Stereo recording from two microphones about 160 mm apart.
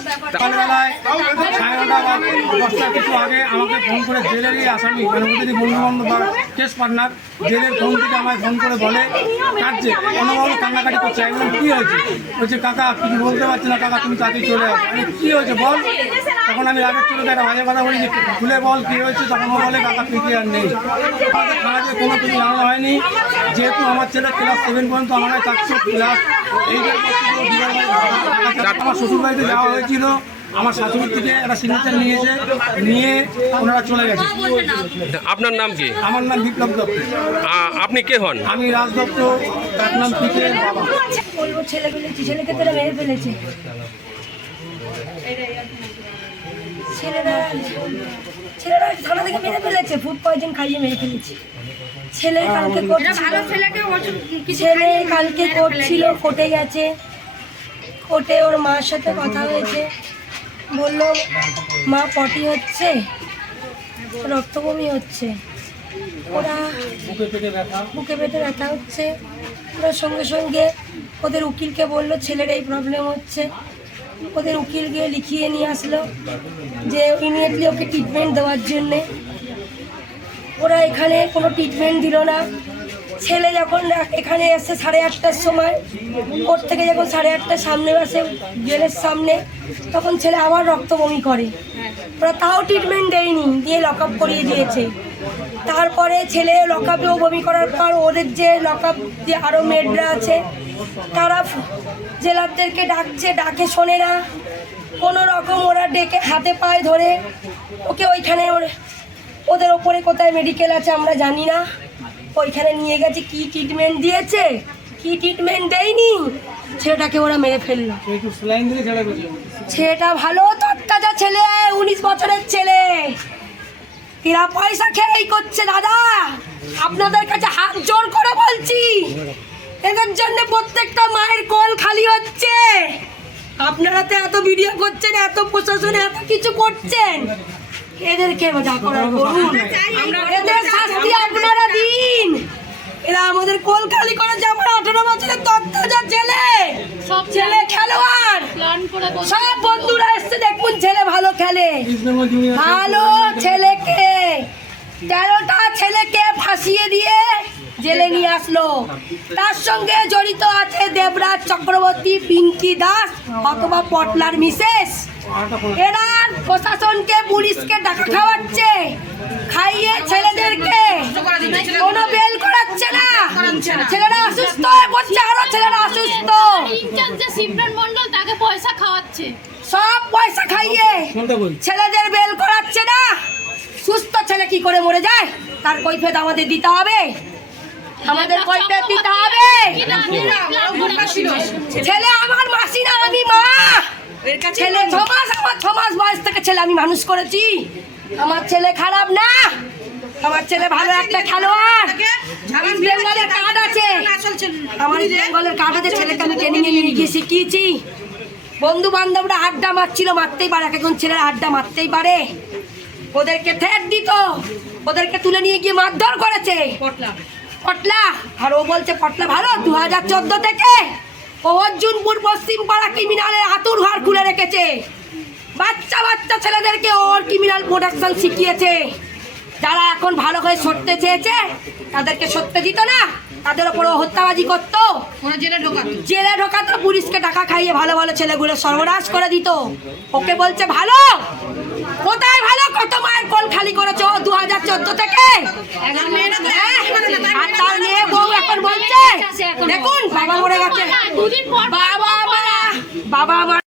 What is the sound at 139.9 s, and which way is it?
Speech, 90° right.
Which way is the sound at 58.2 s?
15° right (ahead or behind).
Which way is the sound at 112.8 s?
15° right (ahead or behind).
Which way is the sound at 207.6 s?
15° right (ahead or behind).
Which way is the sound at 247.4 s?
20° right (ahead or behind).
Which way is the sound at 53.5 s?
90° right.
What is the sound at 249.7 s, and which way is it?
Speech, 20° right (ahead or behind).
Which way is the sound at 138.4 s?
15° right (ahead or behind).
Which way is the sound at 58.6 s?
40° right (ahead or behind).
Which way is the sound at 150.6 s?
15° right (ahead or behind).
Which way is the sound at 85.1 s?
40° right (ahead or behind).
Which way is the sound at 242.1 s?
20° right (ahead or behind).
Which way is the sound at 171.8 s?
15° right (ahead or behind).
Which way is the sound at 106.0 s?
20° right (ahead or behind).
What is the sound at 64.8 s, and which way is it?
Speech, 15° right (ahead or behind).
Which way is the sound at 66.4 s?
15° right (ahead or behind).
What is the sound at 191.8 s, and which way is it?
Speech, 15° right (ahead or behind).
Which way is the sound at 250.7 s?
40° right (ahead or behind).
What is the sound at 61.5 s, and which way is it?
Music, 85° right.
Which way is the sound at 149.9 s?
Centre (ahead or behind).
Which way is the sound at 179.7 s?
15° right (ahead or behind).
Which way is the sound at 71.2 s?
15° right (ahead or behind).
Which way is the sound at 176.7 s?
35° right (ahead or behind).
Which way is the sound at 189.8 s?
35° right (ahead or behind).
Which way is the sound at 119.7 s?
15° right (ahead or behind).